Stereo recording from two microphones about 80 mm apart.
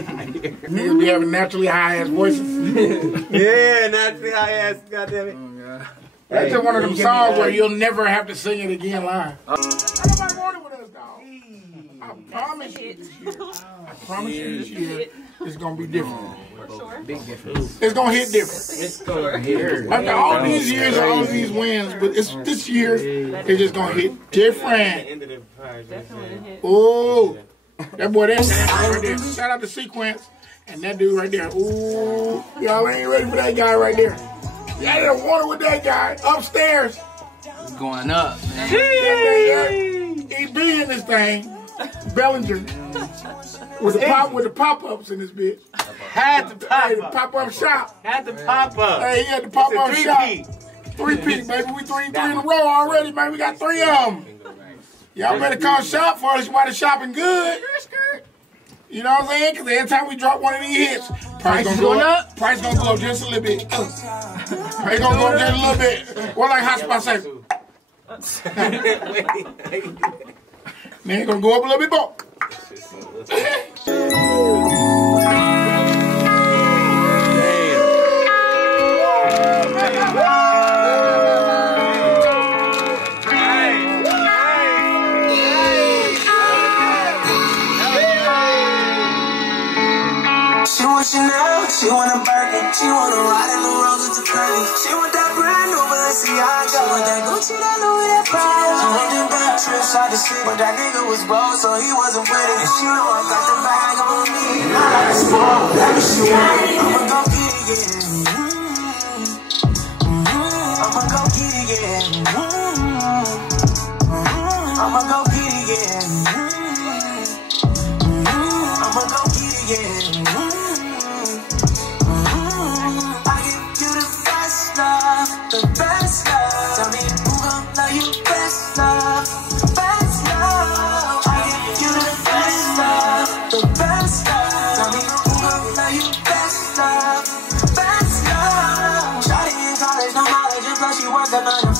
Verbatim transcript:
Niggas be having naturally high ass voices. Yeah, naturally high ass. Goddamn it. Oh, God. That's hey, just one of them songs where you'll never have to sing it again live. Uh, Nobody wanted with us, dog. I promise you this year. I promise you this year it's gonna be different. For sure. Big difference. It's gonna hit different. It's gonna hit. After all these years, all these wins, but it's this year it's just gonna hit different. Definitely. Oh, that boy, that right there. Shout out to Sequence and that dude right there. Ooh, y'all ain't ready for that guy right there. Y'all didn't want it with that guy upstairs. It's going up, man. He be in this thing. Bellinger with the pop with the pop ups in this bitch. Had to pop hey, up. Pop up shop. Had to pop up. Hey, he had to pop up shop. Three P, baby. We three three in a row already, man. We got three of them. Y'all better come shop for us while the shopping good. You know what I'm saying? Because every time we drop one of these hits, price gonna go up. Price gonna go up just a little bit. Price gonna go up just a little bit. What like Hotspot say? Man, gonna go up a little bit more. Damn. She wants Chanel, she want a Birkin, she want a ride in the rose with the curly. She want that brand new Balenciaga, she want that Gucci, that Louis, that Prada. She want them big trips out the city, but that nigga was broke, so he wasn't with it. And she know I got the bag on me, and I like to spoil whatever she want. I'ma go get it, yeah. Mm-hmm. Mm-hmm. I'ma go get it, yeah. Mm-hmm. Mm-hmm. I'ma go get it, yeah. Mm-hmm. Mm-hmm. I'ma go get it, yeah. The best love. Tell me who gon' love you best love. Best love. I give you the best love. The best love. Tell me who gon' love you best love. Best love. Shawty in college, no knowledge, and plus she works at nine.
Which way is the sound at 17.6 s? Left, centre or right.
Centre.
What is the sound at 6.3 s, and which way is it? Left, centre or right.
Speech, centre.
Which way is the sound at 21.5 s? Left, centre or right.
Centre.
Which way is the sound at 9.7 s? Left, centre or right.
Left.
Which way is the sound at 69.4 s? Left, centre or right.
Right.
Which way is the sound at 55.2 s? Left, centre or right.
Centre.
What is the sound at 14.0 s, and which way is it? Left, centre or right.
Speech, left.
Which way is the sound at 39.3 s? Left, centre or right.
Left.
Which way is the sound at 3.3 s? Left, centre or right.
Right.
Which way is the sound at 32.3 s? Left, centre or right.
Left.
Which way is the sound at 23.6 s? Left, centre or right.
Centre.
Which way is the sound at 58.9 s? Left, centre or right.
Centre.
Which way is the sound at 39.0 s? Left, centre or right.
Left.